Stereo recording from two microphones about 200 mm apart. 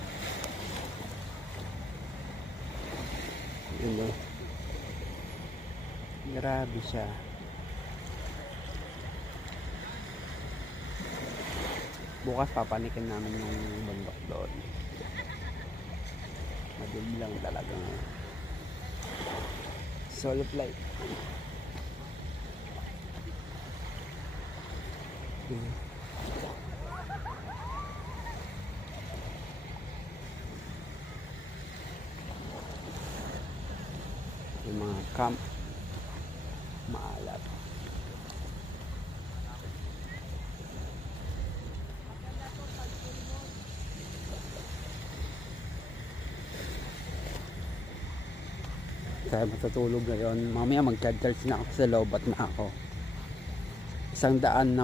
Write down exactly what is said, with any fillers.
Yun o. Grabe siya. Bukas papanikin namin yung bundok doon. Madilim lang talaga. Solo flight. Hmm. Yung mga camp maalat. Kaya matutulog ngayon. Mamaya mag-charge na ako sa loob at na ako. Isang daan na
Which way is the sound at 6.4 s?
15° left (ahead or behind).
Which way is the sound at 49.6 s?
25° left (ahead or behind).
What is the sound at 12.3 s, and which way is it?
Speech, centre (ahead or behind).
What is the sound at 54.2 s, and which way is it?
Speech, 25° left (ahead or behind).